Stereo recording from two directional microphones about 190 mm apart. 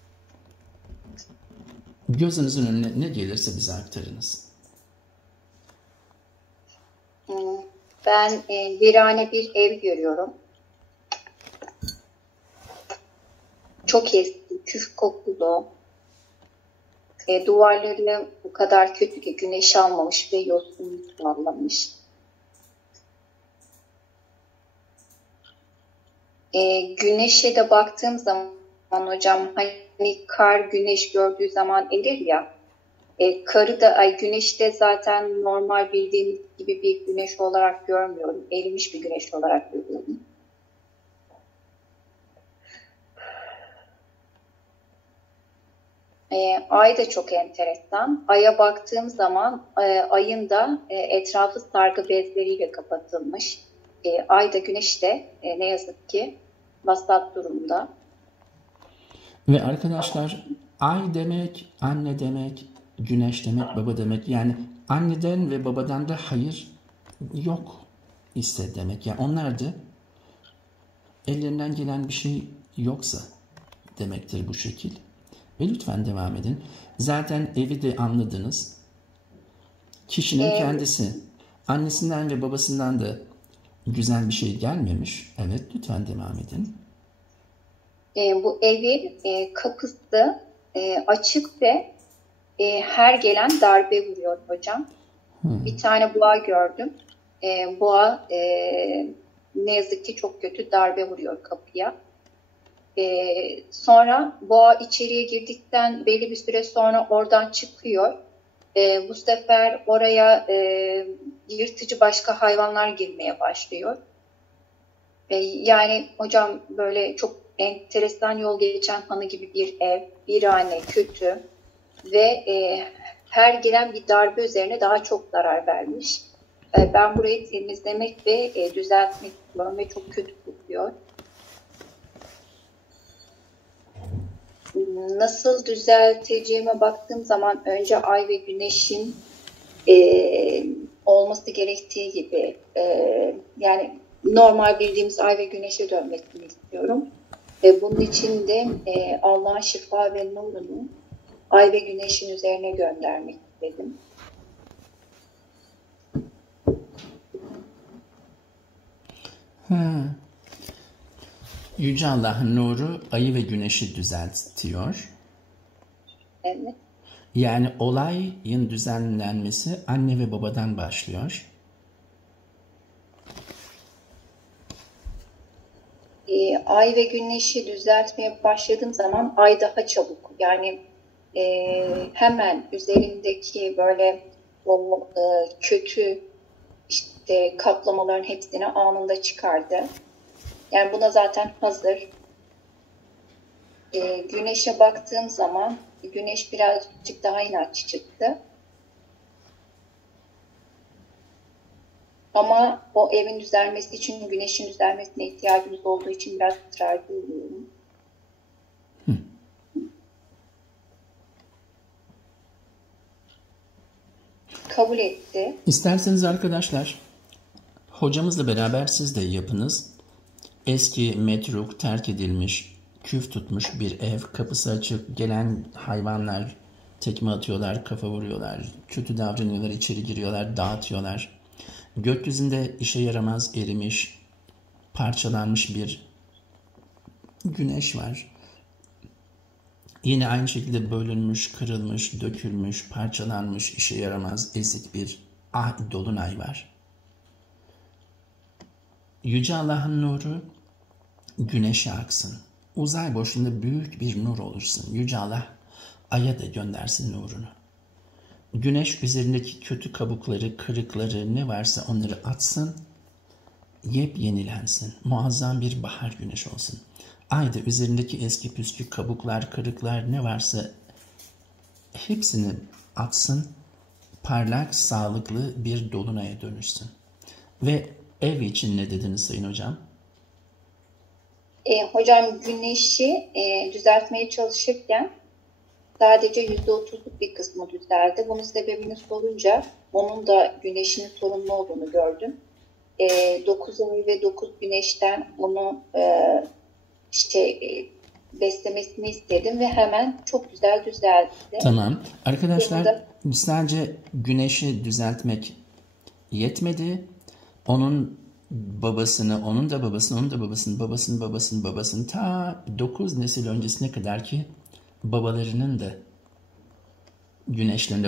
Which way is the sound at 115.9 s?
15° left (ahead or behind).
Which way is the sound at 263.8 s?
10° left (ahead or behind).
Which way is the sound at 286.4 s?
40° right (ahead or behind).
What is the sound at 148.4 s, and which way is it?
Speech, 45° right (ahead or behind).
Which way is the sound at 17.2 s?
15° left (ahead or behind).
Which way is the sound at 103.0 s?
15° left (ahead or behind).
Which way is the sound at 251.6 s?
10° left (ahead or behind).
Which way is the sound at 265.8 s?
5° left (ahead or behind).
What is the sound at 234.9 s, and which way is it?
Speech, 10° left (ahead or behind).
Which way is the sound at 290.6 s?
20° right (ahead or behind).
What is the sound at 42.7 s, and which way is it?
Gasp, 15° left (ahead or behind).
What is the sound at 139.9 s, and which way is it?
A woman's voice, 40° right (ahead or behind).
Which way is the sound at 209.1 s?
10° left (ahead or behind).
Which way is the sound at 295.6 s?
25° right (ahead or behind).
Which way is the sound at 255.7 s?
40° left (ahead or behind).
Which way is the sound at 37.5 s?
15° left (ahead or behind).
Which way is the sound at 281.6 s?
40° right (ahead or behind).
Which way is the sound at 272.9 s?
15° left (ahead or behind).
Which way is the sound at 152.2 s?
20° right (ahead or behind).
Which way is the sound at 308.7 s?
15° left (ahead or behind).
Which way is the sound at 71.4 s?
Centre (ahead or behind).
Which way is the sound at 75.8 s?
5° right (ahead or behind).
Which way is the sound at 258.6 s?
10° left (ahead or behind).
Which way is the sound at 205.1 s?
35° right (ahead or behind).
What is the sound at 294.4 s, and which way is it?
Speech, 35° right (ahead or behind).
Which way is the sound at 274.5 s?
15° left (ahead or behind).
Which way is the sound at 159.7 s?
15° left (ahead or behind).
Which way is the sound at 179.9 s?
20° right (ahead or behind).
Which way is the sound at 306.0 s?
15° left (ahead or behind).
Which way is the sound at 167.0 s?
10° left (ahead or behind).